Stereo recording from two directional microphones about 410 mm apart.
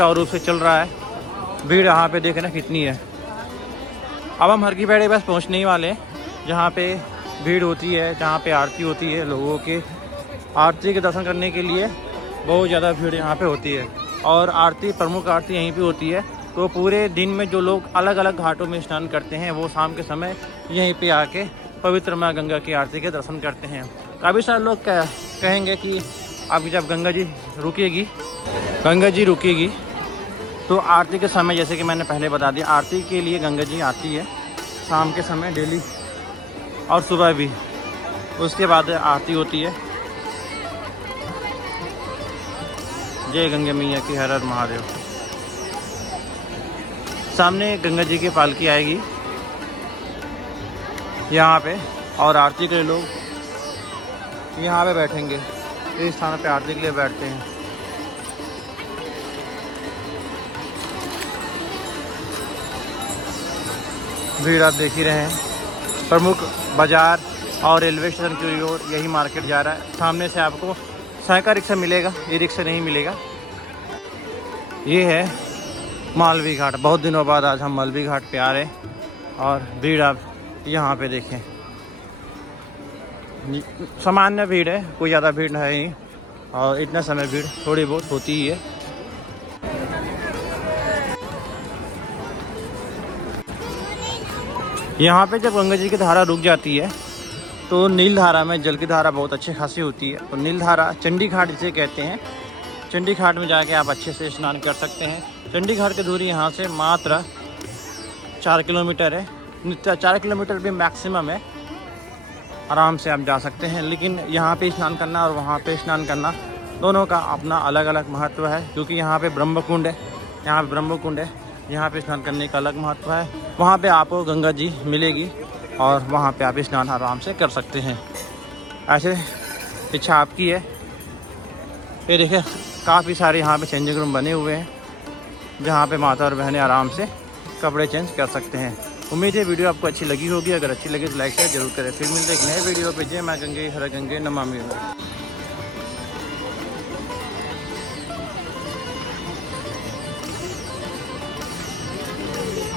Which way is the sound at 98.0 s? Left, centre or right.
Centre.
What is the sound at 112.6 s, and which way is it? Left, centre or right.
A man's voice, centre.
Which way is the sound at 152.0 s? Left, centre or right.
Centre.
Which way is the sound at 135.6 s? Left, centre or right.
Centre.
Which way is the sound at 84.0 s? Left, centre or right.
Centre.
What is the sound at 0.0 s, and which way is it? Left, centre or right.
A man's voice, centre.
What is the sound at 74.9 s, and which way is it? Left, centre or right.
Speech, centre.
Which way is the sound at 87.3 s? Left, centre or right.
Centre.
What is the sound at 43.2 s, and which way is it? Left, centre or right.
Speech, centre.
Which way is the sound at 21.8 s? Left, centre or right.
Centre.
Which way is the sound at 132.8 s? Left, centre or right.
Centre.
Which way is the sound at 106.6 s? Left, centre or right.
Centre.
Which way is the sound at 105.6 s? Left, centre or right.
Centre.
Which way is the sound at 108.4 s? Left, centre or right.
Centre.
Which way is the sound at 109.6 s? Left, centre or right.
Centre.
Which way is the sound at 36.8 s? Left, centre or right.
Centre.